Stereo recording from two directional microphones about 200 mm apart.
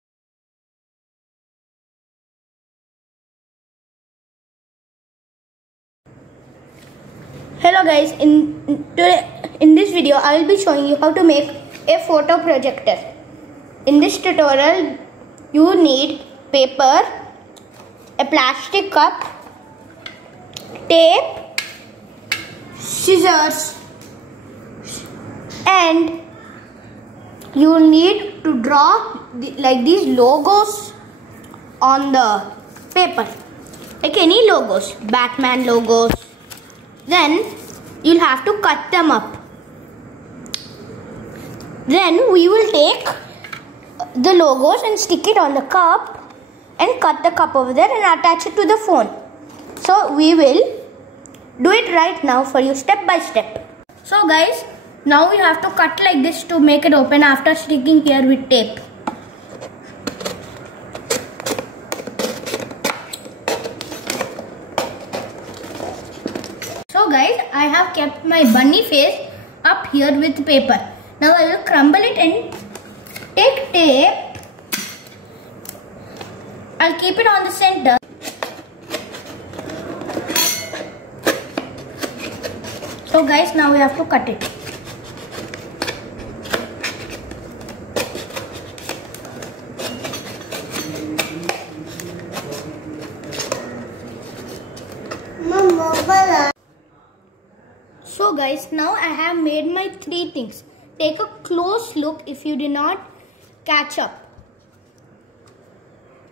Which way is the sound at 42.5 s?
20° right (ahead or behind).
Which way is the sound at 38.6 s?
10° right (ahead or behind).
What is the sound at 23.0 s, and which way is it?
A woman's voice, 20° right (ahead or behind).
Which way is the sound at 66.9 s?
45° left (ahead or behind).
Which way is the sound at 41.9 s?
10° right (ahead or behind).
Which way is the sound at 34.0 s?
10° right (ahead or behind).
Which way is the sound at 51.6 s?
5° right (ahead or behind).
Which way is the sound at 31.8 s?
10° right (ahead or behind).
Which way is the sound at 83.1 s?
50° left (ahead or behind).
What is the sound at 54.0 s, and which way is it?
A woman's voice, 60° left (ahead or behind).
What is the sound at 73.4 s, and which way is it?
Speech, 40° left (ahead or behind).